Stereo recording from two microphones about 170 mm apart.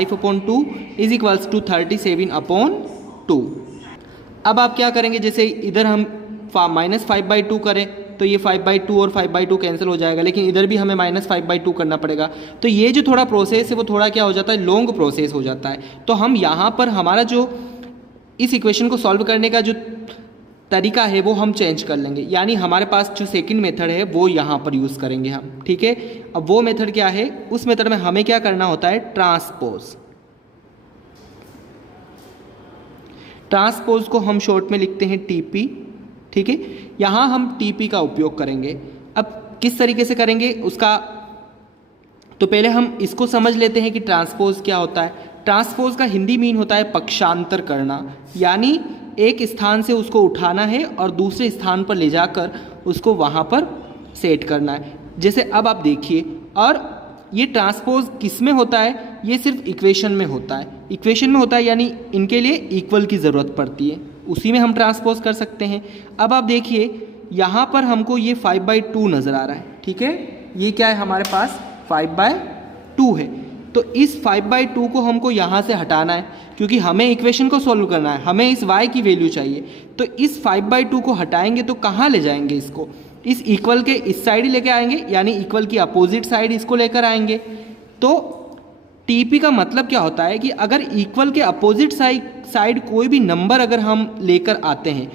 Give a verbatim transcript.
Five upon two is equals to thirty seven upon two. अब आप क्या करेंगे, जैसे इधर हम माइनस फाइव बाई टू करें तो ये फाइव बाई टू और फाइव बाई टू कैंसिल हो जाएगा, लेकिन इधर भी हमें माइनस फाइव बाई टू करना पड़ेगा। तो ये जो थोड़ा प्रोसेस है वो थोड़ा क्या हो जाता है, लॉन्ग प्रोसेस हो जाता है। तो हम यहाँ पर हमारा जो इस इक्वेशन को सॉल्व करने का जो तरीका है वो हम चेंज कर लेंगे, यानी हमारे पास जो सेकंड मेथड है वो यहाँ पर यूज़ करेंगे हम, ठीक है। अब वो मेथड क्या है, उस मेथड में हमें क्या करना होता है, ट्रांसपोज। ट्रांसपोज को हम शॉर्ट में लिखते हैं टीपी, ठीक है। यहाँ हम टीपी का उपयोग करेंगे। अब किस तरीके से करेंगे उसका, तो पहले हम इसको समझ लेते हैं कि ट्रांसपोज क्या होता है। ट्रांसपोज का हिंदी मीन होता है पक्षांतर करना, यानी एक स्थान से उसको उठाना है और दूसरे स्थान पर ले जाकर उसको वहाँ पर सेट करना है। जैसे अब आप देखिए, और ये ट्रांसपोज किस में होता है, ये सिर्फ इक्वेशन में होता है। इक्वेशन में होता है यानी इनके लिए इक्वल की ज़रूरत पड़ती है, उसी में हम ट्रांसपोज कर सकते हैं। अब आप देखिए यहाँ पर हमको ये फाइव बाई टू नज़र आ रहा है, ठीक है। ये क्या है, हमारे पास फाइव बाई टू है। तो इस फाइव बाई टू को हमको यहाँ से हटाना है, क्योंकि हमें इक्वेशन को सॉल्व करना है, हमें इस y की वैल्यू चाहिए। तो इस फाइव बाई टू को हटाएंगे तो कहाँ ले जाएंगे इसको, इस इक्वल के इस साइड ही लेके आएंगे, यानी इक्वल की अपोजिट साइड इसको लेकर आएंगे। तो टीपी का मतलब क्या होता है कि अगर इक्वल के अपोजिट साइड साइड कोई भी नंबर अगर हम लेकर आते हैं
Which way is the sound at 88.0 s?
45° right (ahead or behind).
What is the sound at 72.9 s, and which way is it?
A woman's voice, 40° right (ahead or behind).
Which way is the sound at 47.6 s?
30° right (ahead or behind).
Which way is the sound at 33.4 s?
30° right (ahead or behind).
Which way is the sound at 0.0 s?
40° right (ahead or behind).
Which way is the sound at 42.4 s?
40° right (ahead or behind).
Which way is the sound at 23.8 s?
35° right (ahead or behind).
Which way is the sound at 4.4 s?
25° right (ahead or behind).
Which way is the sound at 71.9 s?
15° right (ahead or behind).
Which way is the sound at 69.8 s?
15° right (ahead or behind).